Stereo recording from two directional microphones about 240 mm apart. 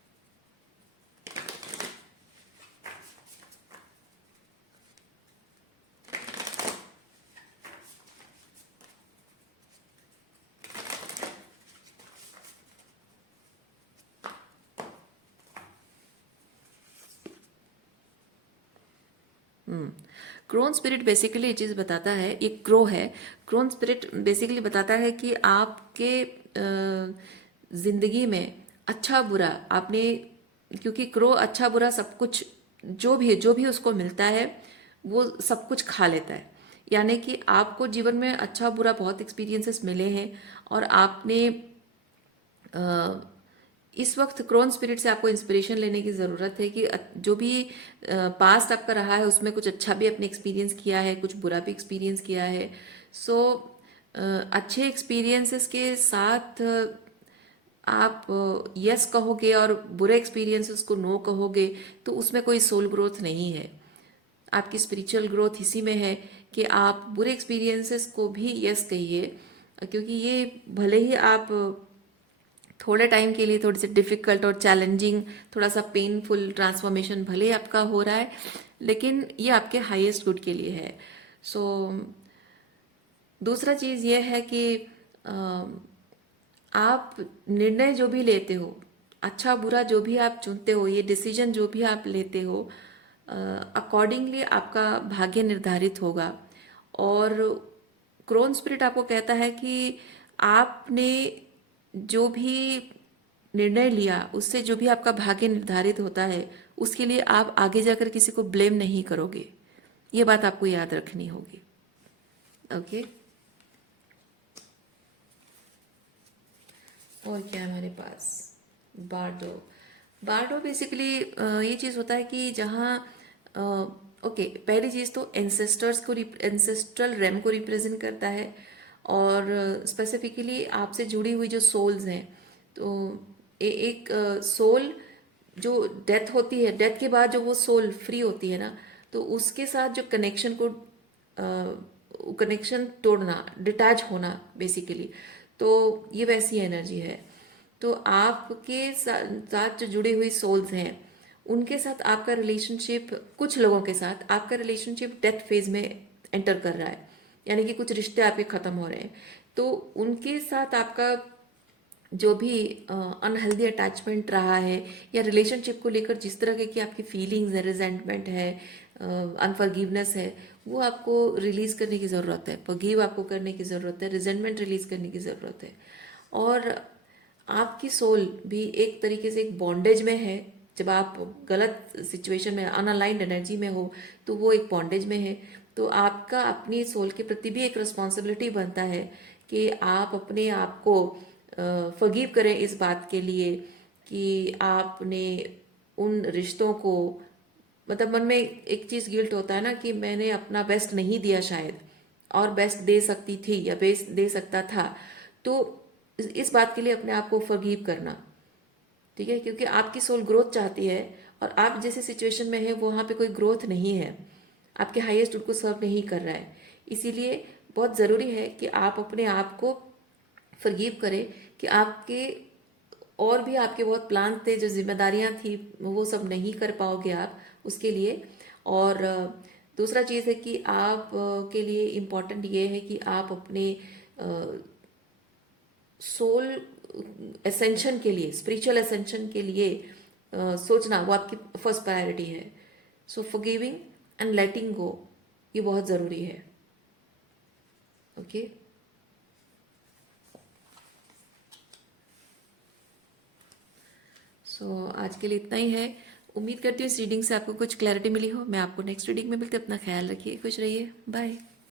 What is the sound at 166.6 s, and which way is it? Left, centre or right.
A woman's voice, right.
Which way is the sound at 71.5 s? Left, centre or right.
Right.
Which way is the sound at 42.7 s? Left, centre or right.
Right.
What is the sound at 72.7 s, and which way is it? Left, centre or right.
A woman's voice, right.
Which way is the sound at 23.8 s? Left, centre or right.
Right.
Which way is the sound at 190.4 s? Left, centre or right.
Right.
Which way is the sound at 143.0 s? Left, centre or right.
Right.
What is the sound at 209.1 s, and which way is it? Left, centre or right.
A woman's voice, right.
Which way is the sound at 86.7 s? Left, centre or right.
Right.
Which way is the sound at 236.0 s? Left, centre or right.
Right.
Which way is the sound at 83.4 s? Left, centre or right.
Right.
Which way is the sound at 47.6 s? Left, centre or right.
Right.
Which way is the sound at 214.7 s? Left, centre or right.
Right.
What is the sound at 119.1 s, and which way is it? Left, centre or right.
Speech, right.